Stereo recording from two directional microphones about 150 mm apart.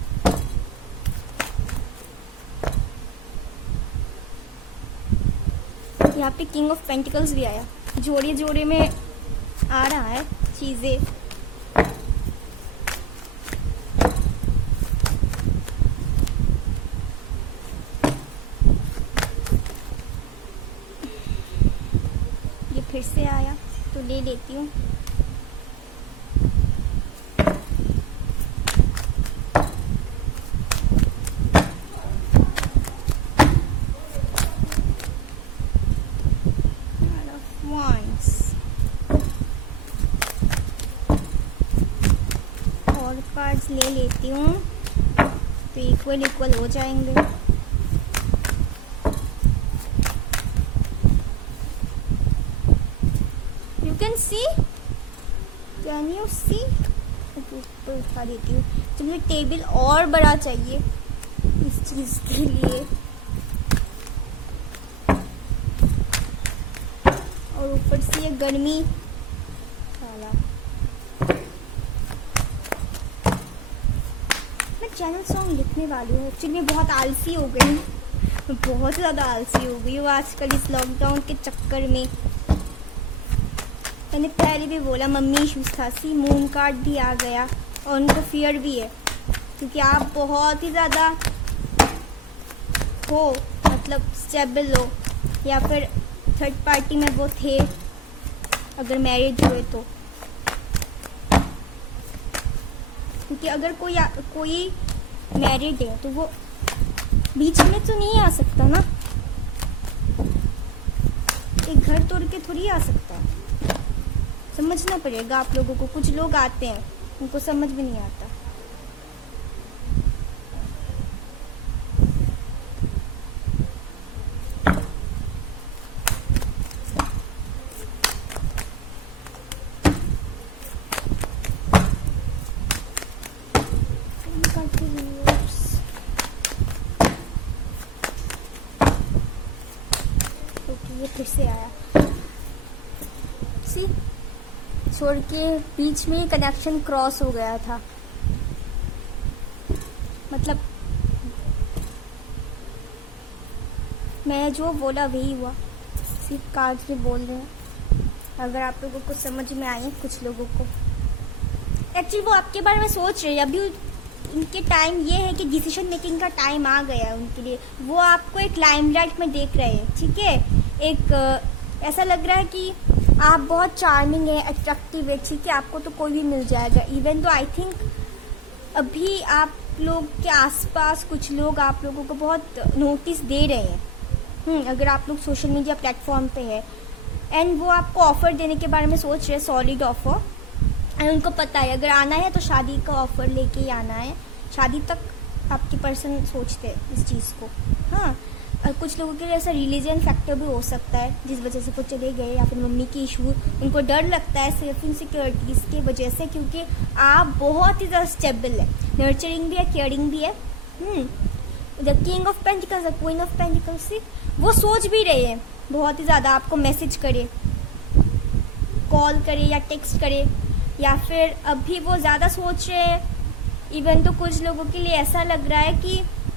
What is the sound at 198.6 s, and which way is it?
A woman's voice, 40° left (ahead or behind).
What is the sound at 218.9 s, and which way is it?
A woman's voice, 45° left (ahead or behind).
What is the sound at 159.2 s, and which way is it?
A woman's voice, 5° left (ahead or behind).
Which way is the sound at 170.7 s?
40° left (ahead or behind).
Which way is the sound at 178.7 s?
40° left (ahead or behind).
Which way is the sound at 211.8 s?
40° left (ahead or behind).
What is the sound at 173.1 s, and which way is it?
A woman's voice, 30° left (ahead or behind).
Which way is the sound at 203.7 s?
40° left (ahead or behind).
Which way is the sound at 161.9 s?
40° left (ahead or behind).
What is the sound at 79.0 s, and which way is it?
A woman's voice, 45° left (ahead or behind).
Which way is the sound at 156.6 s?
35° left (ahead or behind).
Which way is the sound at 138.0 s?
Centre (ahead or behind).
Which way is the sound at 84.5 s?
45° left (ahead or behind).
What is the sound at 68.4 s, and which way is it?
A woman's voice, 40° left (ahead or behind).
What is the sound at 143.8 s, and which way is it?
A woman's voice, 20° left (ahead or behind).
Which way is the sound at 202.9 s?
40° left (ahead or behind).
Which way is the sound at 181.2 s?
35° left (ahead or behind).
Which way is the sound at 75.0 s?
45° left (ahead or behind).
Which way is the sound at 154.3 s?
35° left (ahead or behind).